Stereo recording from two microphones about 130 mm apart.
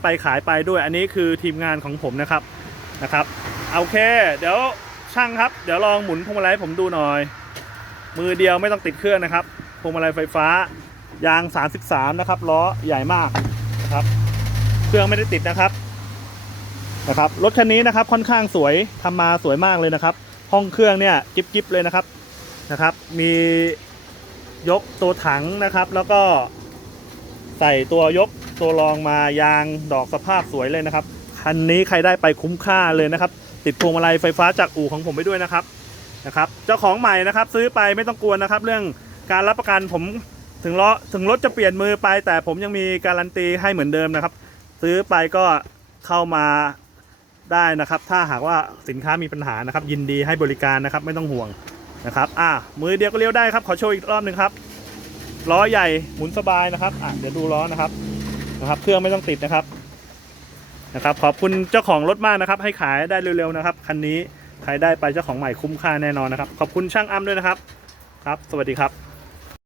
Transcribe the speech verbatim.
ไปขายไปด้วยอันนี้คือทีมงานของผมนะครับนะครับโอเคเดี๋ยวช่างครับเดี๋ยวลองหมุนพวงมาลัยผมดูหน่อยมือเดียวไม่ต้องติดเครื่องนะครับพวงมาลัยไฟฟ้ายางสามสิบสามนะครับล้อใหญ่มากนะครับเครื่องไม่ได้ติดนะครับนะครับรถคันนี้นะครับค่อนข้างสวยทำมาสวยมากเลยนะครับห้องเครื่องเนี่ยจิ๊บๆเลยนะครับนะครับมียกตัวถังนะครับแล้วก็ใส่ตัวยกตัวรองมายางดอกสภาพสวยเลยนะครับคันนี้ใครได้ไปคุ้มค่าเลยนะครับติดพวงมาลัยไฟฟ้าจากอู่ของผมไปด้วยนะครับนะครับเจ้าของใหม่นะครับซื้อไปไม่ต้องกลัวนะครับเรื่องการรับประกันผมถึงล้อถึงรถจะเปลี่ยนมือไปแต่ผมยังมีการันตีให้เหมือนเดิมนะครับซื้อไปก็เข้ามาได้นะครับถ้าหากว่าสินค้ามีปัญหานะครับยินดีให้บริการนะครับไม่ต้องห่วงนะครับอ่ะมือเดียวก็เลี้ยวได้ครับขอโชว์อีกรอบหนึ่งครับล้อใหญ่หมุนสบายนะครับอ่ะเดี๋ยวดูล้อนะครับนะครับเครื่องไม่ต้องติดนะครับนะครับขอบคุณเจ้าของรถมากนะครับให้ขายได้เร็วๆนะครับคันนี้ใครได้ไปเจ้าของใหม่คุ้มค่าแน่นอนนะครับขอบคุณช่างอ้ำด้วยนะครับครับสวัสดีครับ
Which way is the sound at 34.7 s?
10° right (ahead or behind).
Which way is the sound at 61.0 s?
10° left (ahead or behind).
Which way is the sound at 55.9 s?
25° left (ahead or behind).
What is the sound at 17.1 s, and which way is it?
Speech, 30° left (ahead or behind).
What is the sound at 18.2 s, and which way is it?
Speech, 40° left (ahead or behind).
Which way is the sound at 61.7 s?
5° right (ahead or behind).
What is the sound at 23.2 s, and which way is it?
Speech, 25° left (ahead or behind).